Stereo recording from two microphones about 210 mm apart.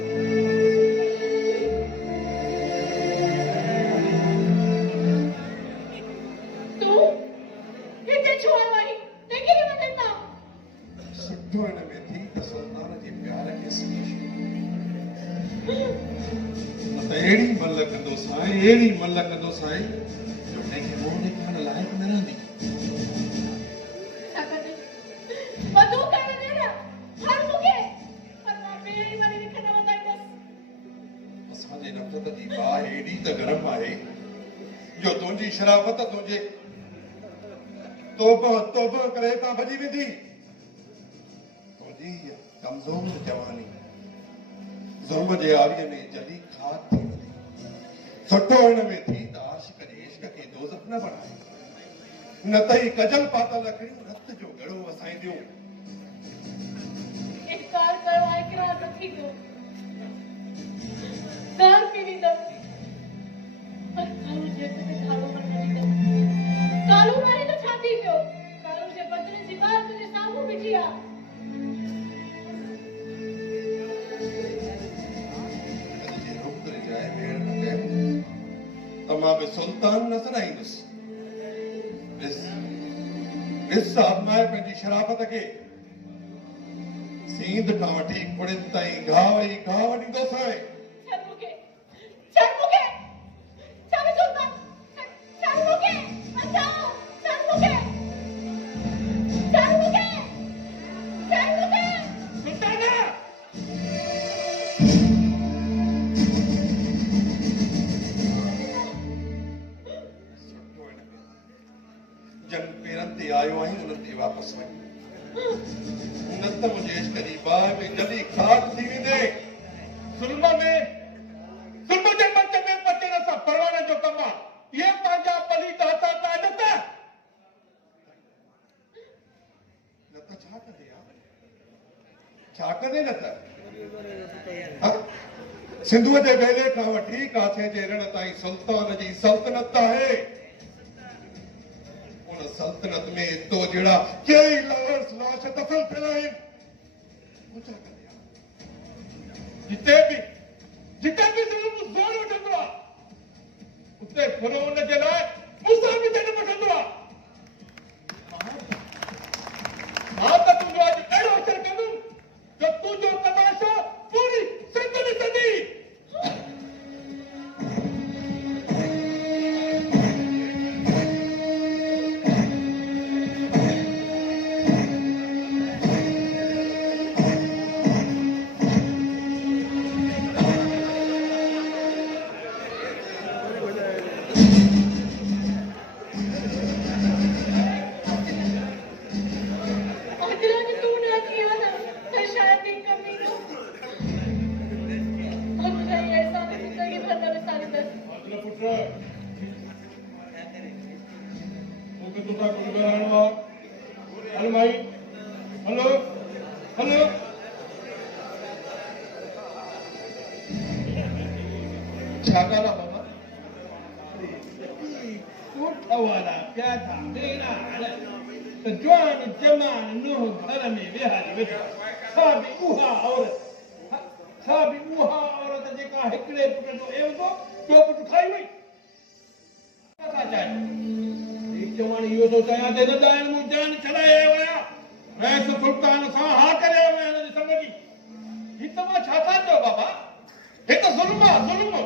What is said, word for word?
एड़ी मल कंदो साईं एड़ी मल कंदो साईं जो नेके मोने खान लायक न रहंदी सकने बदू कर देरा हर मुके पर मां बेड़ी वाली लिखण वंदाईंदस असां जे नफ़रत जी बाह एड़ी त गरम आहे जो तुंहिंजी शराफत तुंहिंजे तोबा तोबा करे ता भॼी वेंदी तुंहिंजी कमज़ोर जवानी ज़ुल्म जे आरीअ में जली खाक थी वई सटो हिन में थी त आशिक जे इश्क खे दोज़ख न बणाए न त ई कजल पातल लकड़ियूं रत जो गड़ो वसाईंदियूं इनकार कयो आहे इकरार न थींदो दार पी वींदमि पर कालू जे ते धारो न ॾींदमि कालू मारे त छा थी पियो कालू जे बदिले जी बात तुंहिंजे साम्हूं बीठी आहे मां बि सुल्तान न सॾाईंदुसि ॾिस ॾिस आज़माए पंहिंजी शराफ़त खे सींद खां वठी खुड़िन ताईं घाव ई घाव ॾींदोसि हाणे छॾ मूंखे छॾ मूंखे छॾ सुल्तान छॾ मूंखे बचाओ छॾ मूंखे छॾ मूंखे छॾ मूंखे सुल्ताना जन पेरन ते आयो आई उन ते वापस वई न त मुंहिंजे इश्क जी बाह में जली खाक थी वेंदे ज़ुल्म में ज़ुल्म जे मंच में पचण सां परवाने जो कमु आहे ये पंहिंजा पलीत हथ था न त न त छा कंदे छा कंदे न त सिंधुअ जे बेले खां वठी काथे जे रण ताईं सुल्तान जी सल्तनत आहे सल्तनत में तो जड़ा कई लाश लाश दफन फैलाए मुझा कर दिया जिते भी जिते भी जुल्म जोर उठंदो उते फिरौन जे लाइ मूसा भी जन्म वठंदो मां त तुंहिंजो अॼु अहिड़ो असर कंदुमि जो तुंहिंजो तमाशो पूरी सिंध ॾिसंदी हेलो हेलो छागाला बाबा उठवाला क्या था देना तो जवान जमान नूह घर में वेहारी वेठा साबी उहा औरत साबी उहा औरत जेका हिकड़े पुट जो एवो तो पुट खाई वई पता चाहे एक जवान यो तो चाहे दे दान मु जान चलाए वया मैं सुल्तान सा हा करे मैं समझी ये तो छा था तो बाबा ये तो जुल्म जुल्म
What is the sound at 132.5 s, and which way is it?
A man's voice, 50° left (ahead or behind).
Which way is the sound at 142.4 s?
50° left (ahead or behind).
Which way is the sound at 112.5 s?
55° left (ahead or behind).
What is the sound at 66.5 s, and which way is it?
Music, 55° left (ahead or behind).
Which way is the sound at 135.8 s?
50° left (ahead or behind).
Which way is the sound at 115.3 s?
55° left (ahead or behind).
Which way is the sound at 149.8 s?
50° left (ahead or behind).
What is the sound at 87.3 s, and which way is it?
Speech, 55° left (ahead or behind).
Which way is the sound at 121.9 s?
50° left (ahead or behind).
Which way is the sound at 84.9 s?
55° left (ahead or behind).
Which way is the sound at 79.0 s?
55° left (ahead or behind).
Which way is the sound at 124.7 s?
50° left (ahead or behind).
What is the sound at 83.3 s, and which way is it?
Music, 55° left (ahead or behind).